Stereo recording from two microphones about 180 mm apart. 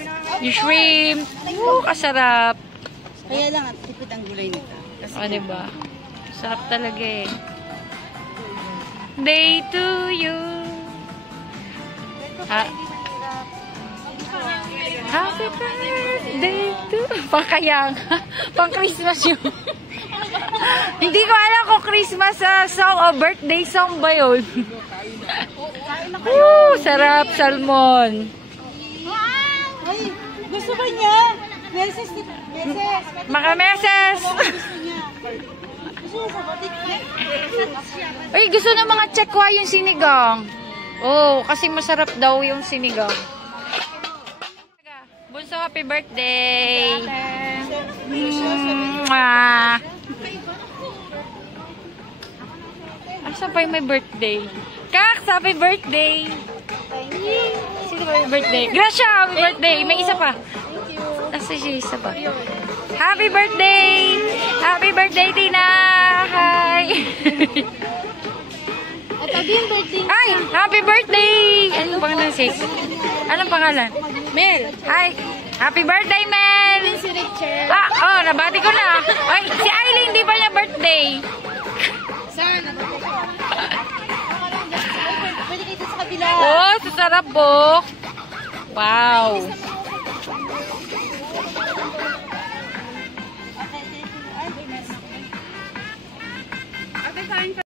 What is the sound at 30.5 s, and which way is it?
Speech, 35° right (ahead or behind).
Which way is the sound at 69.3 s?
25° left (ahead or behind).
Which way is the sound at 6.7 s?
10° left (ahead or behind).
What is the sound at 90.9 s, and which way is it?
Music, 50° right (ahead or behind).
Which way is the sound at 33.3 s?
10° right (ahead or behind).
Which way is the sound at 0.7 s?
Centre (ahead or behind).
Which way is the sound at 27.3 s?
5° right (ahead or behind).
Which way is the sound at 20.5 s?
15° right (ahead or behind).